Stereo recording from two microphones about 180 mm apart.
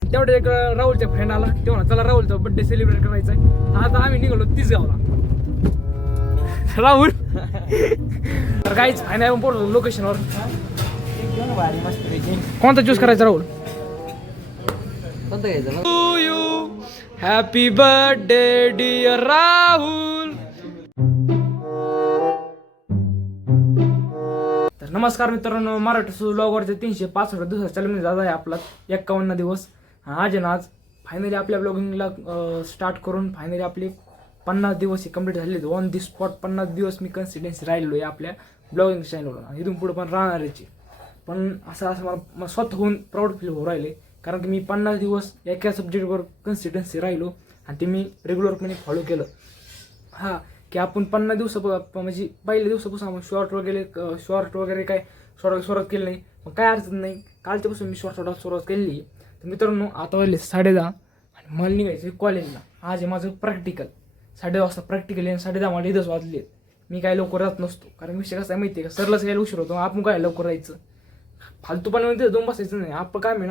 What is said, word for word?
तेवढ्या एक राहुलचा फ्रेंड आला, तेव्हा त्याला राहुलचा बर्थडे सेलिब्रेट करायचा आहे. आता आम्ही निघालो तिसगावला. राहुल तर काहीच फायनल आपण पोहोचलो लोकेशनवर. कोणता चूज करायचा राहुल? कोणता घ्यायचा? To you happy birthday dear Rahul. तर नमस्कार मित्रांनो, मराठी ब्लॉगवरचे तीनशे पासष्ट दिवस चॅलेंज झाला आहे आपला एक्कावन्न दिवस. आज ना आज फायनली आपल्या ब्लॉगिंगला स्टार्ट करून फायनली आपली पन्नास दिवस हे कंप्लीट झालेले. ऑन दी स्पॉट पन्नास दिवस मी कन्सिस्टन्सी राहिलो आहे आपल्या ब्लॉगिंग चॅनलवर आणि इथून पुढे पण राहणारची. पण असं असं मला स्वतःहून प्राऊड फील होऊ राहिले, कारण की मी पन्नास दिवस एका सब्जेक्टवर कन्सिस्टन्सी राहिलो आणि ते मी रेग्युलरपणे फॉलो केलं. हां की आपण पन्नास दिवस म्हणजे पहिल्या दिवसापासून आपण शॉर्ट वगैरे शॉर्ट वगैरे काय शॉर्ट सुरुवात केली नाही, मग काय अडचण नाही. कालच्यापासून मी शॉर्ट शॉर्ट सुरुवात केली. तर मित्रांनो आता वाजले साडे दहा आणि मला निघायचं कॉलेजला. आज आहे माझं प्रॅक्टिकल, साडे दहा वाजता प्रॅक्टिकल आहे. साडे दहा मला इथंच वाजले. मी काय लवकर राहत नसतो, कारण विषय कसा आहे माहिती आहे का, सरलाच काय उशीर होतो. आपण काय लवकर राहायचं, फालतू पण तिथं दोन बसायचं नाही. आपण काय म्हणा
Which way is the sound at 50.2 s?
10° left (ahead or behind).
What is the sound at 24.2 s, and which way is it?
Speech, centre (ahead or behind).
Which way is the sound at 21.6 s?
Centre (ahead or behind).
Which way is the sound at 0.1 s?
5° left (ahead or behind).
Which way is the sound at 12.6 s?
5° left (ahead or behind).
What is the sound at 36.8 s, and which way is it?
Speech, 5° left (ahead or behind).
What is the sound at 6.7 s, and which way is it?
Speech, 5° left (ahead or behind).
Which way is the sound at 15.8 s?
15° left (ahead or behind).